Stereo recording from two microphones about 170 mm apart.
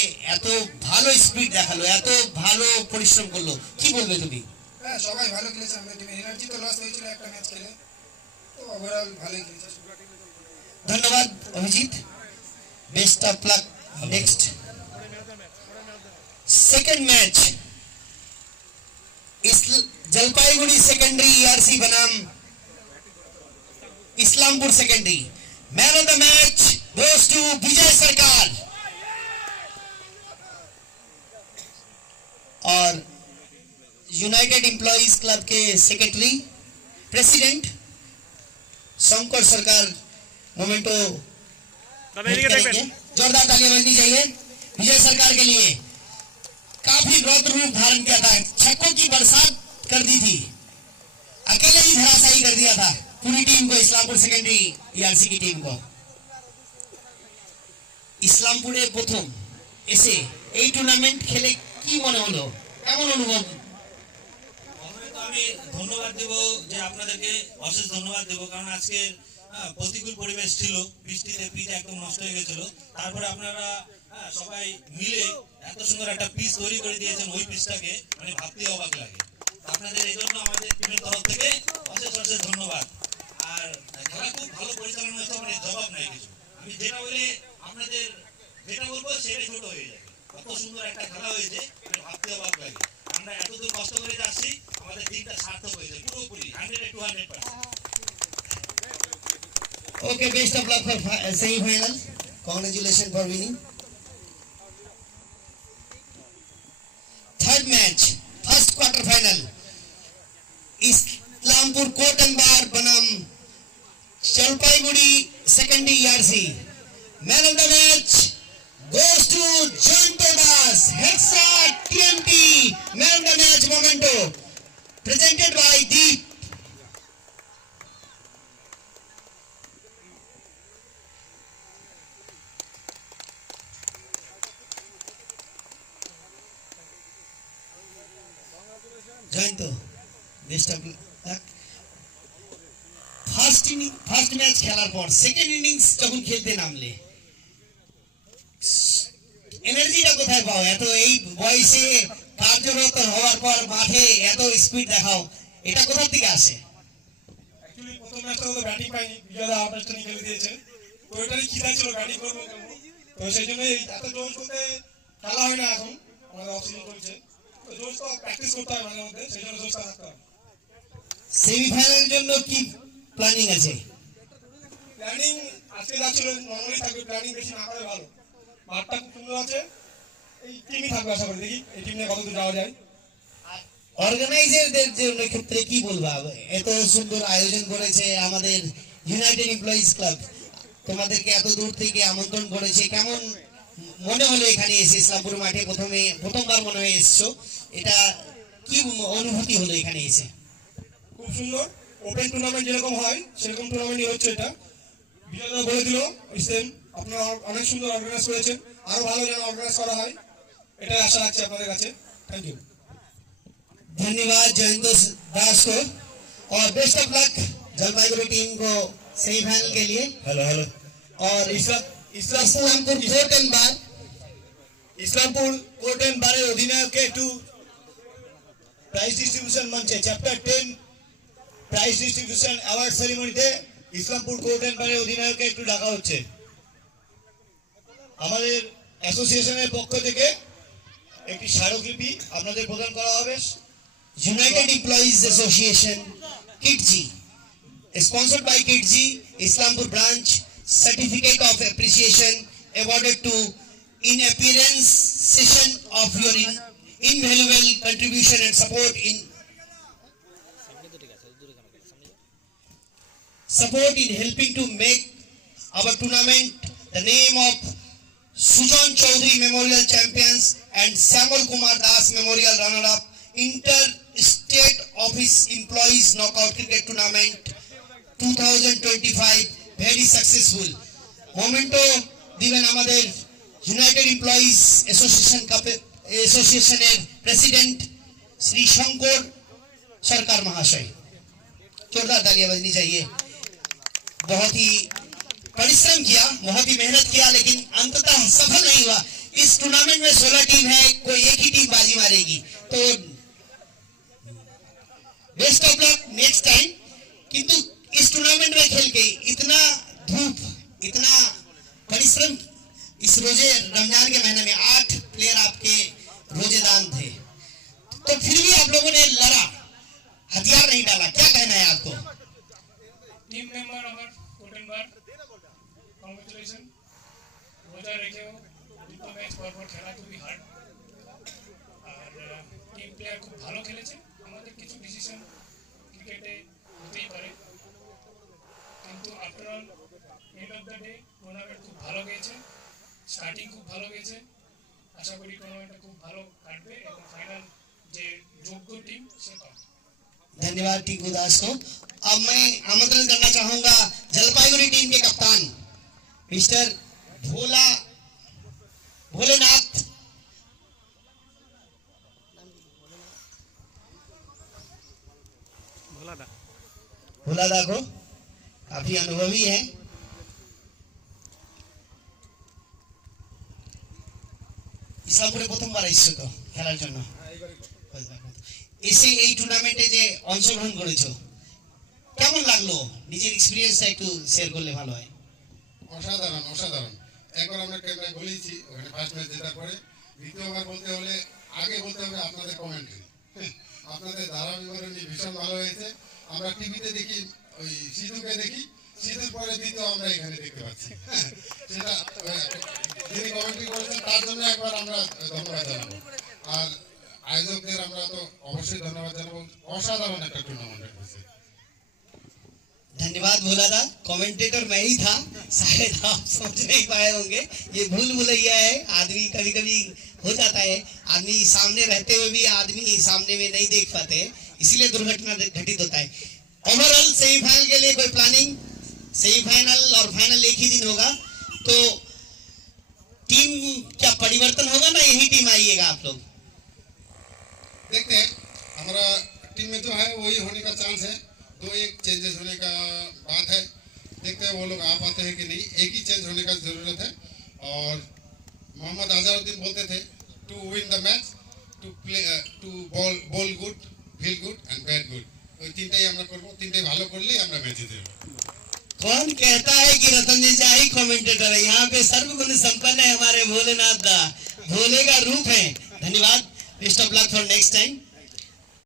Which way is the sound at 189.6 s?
35° left (ahead or behind).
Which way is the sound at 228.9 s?
90° left.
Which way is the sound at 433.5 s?
40° left (ahead or behind).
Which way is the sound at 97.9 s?
60° left (ahead or behind).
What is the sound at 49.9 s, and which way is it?
A man's voice, 10° left (ahead or behind).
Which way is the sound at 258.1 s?
40° left (ahead or behind).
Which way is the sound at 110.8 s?
40° left (ahead or behind).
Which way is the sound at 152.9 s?
40° left (ahead or behind).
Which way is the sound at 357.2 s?
50° left (ahead or behind).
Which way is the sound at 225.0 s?
90° left.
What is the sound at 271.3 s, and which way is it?
Music, 45° left (ahead or behind).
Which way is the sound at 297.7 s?
40° left (ahead or behind).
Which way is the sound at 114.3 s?
45° left (ahead or behind).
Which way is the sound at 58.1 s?
35° left (ahead or behind).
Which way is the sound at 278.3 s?
40° left (ahead or behind).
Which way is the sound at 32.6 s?
50° left (ahead or behind).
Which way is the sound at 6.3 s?
20° left (ahead or behind).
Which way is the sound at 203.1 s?
65° left (ahead or behind).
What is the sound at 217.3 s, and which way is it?
A man's voice, 65° left (ahead or behind).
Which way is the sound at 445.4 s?
45° left (ahead or behind).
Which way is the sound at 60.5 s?
35° left (ahead or behind).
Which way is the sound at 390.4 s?
25° left (ahead or behind).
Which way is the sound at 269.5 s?
45° left (ahead or behind).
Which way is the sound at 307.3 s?
45° left (ahead or behind).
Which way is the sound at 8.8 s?
40° left (ahead or behind).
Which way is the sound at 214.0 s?
40° left (ahead or behind).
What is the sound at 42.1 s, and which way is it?
A man's voice, centre (ahead or behind).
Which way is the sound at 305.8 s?
45° left (ahead or behind).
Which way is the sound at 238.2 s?
90° left.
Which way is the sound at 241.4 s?
75° left (ahead or behind).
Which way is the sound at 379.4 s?
40° left (ahead or behind).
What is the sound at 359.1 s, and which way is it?
Bleat, 35° left (ahead or behind).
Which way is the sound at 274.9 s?
45° left (ahead or behind).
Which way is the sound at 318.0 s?
70° left (ahead or behind).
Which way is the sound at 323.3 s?
60° left (ahead or behind).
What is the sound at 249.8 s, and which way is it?
Music, 40° left (ahead or behind).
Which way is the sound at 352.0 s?
50° left (ahead or behind).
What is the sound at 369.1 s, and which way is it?
A man's voice, 25° left (ahead or behind).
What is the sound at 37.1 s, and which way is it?
A woman's voice, 40° left (ahead or behind).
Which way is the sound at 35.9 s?
55° left (ahead or behind).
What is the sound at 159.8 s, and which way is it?
A man's voice, 65° left (ahead or behind).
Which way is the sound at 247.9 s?
60° left (ahead or behind).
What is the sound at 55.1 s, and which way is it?
A man's voice, 60° left (ahead or behind).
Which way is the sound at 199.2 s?
35° left (ahead or behind).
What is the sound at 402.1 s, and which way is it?
Speech, 30° left (ahead or behind).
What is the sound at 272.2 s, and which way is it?
A man's voice, 45° left (ahead or behind).